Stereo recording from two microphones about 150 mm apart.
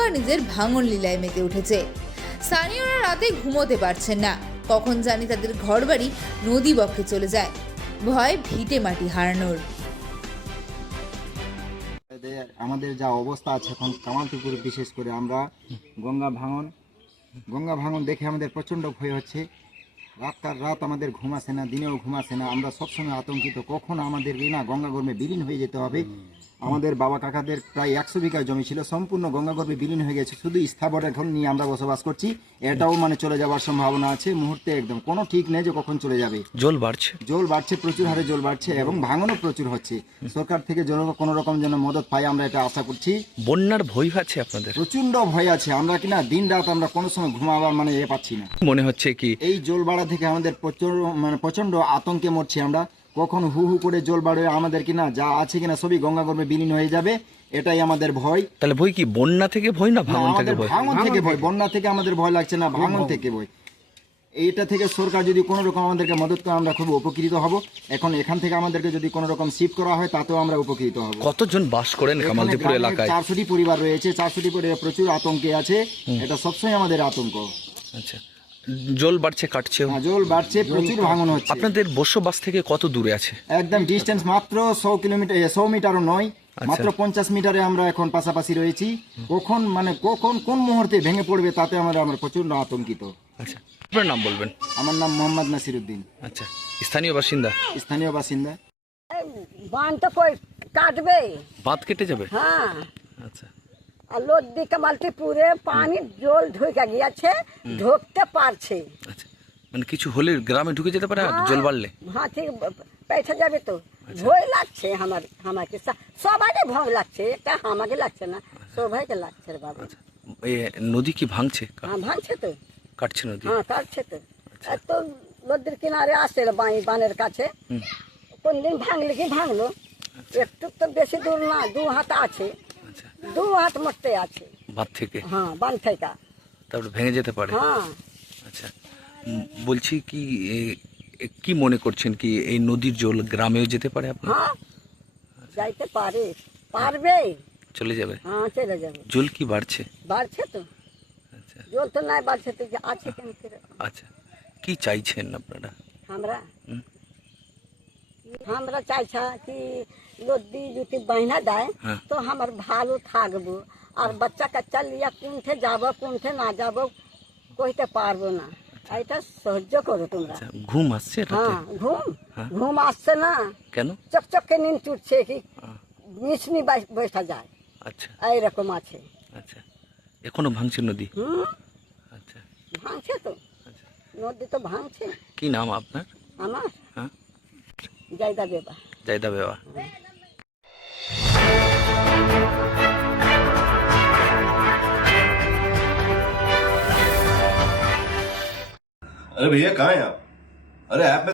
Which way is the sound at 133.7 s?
30° right (ahead or behind).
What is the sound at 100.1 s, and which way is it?
Speech, 35° right (ahead or behind).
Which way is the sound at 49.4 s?
30° right (ahead or behind).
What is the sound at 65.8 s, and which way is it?
Speech, 30° right (ahead or behind).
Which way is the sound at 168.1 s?
25° right (ahead or behind).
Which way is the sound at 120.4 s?
10° right (ahead or behind).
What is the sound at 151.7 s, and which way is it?
Speech, 30° right (ahead or behind).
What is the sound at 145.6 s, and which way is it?
Speech, 35° right (ahead or behind).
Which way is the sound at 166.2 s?
40° right (ahead or behind).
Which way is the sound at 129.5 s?
20° right (ahead or behind).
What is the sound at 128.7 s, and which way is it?
Speech, 40° right (ahead or behind).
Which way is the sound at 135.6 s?
45° right (ahead or behind).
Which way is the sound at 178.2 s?
35° right (ahead or behind).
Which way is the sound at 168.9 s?
40° right (ahead or behind).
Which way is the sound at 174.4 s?
40° right (ahead or behind).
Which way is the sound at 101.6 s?
5° right (ahead or behind).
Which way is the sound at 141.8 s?
15° left (ahead or behind).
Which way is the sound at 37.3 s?
30° right (ahead or behind).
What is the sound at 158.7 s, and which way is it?
Speech, 40° right (ahead or behind).